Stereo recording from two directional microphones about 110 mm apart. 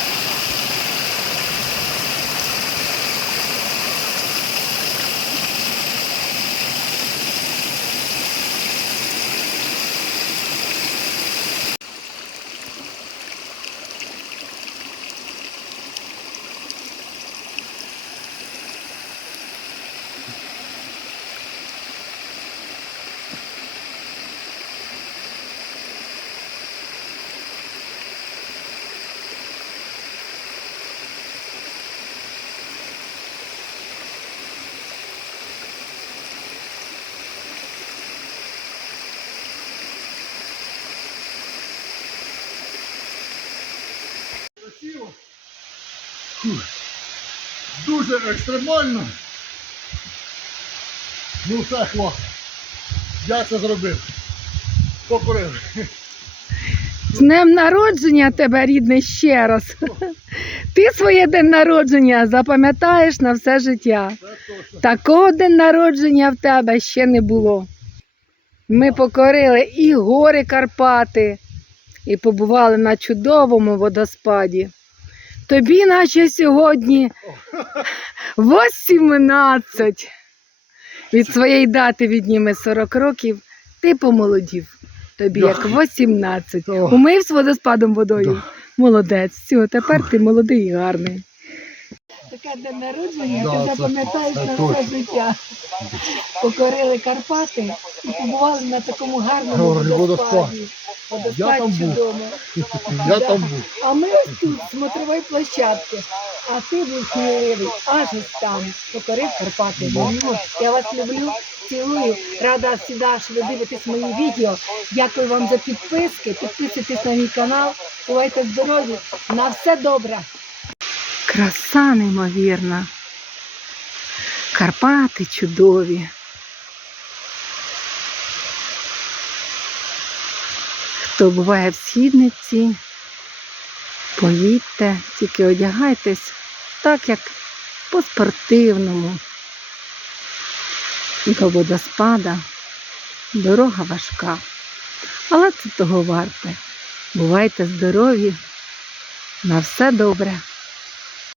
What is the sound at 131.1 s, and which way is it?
Speech, 10° right (ahead or behind).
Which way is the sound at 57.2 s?
Centre (ahead or behind).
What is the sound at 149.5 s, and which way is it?
Speech, 5° right (ahead or behind).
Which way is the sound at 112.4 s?
85° right.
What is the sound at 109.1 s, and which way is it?
Speech, 65° right (ahead or behind).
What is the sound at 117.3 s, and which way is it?
Speech, 60° right (ahead or behind).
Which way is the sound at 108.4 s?
55° right (ahead or behind).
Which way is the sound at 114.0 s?
5° left (ahead or behind).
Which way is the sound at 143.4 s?
15° right (ahead or behind).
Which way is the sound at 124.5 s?
10° right (ahead or behind).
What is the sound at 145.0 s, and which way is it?
Speech, 15° right (ahead or behind).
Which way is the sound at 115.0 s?
75° right (ahead or behind).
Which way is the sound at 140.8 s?
15° right (ahead or behind).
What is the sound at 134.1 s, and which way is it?
Speech, 15° right (ahead or behind).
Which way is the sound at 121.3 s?
10° right (ahead or behind).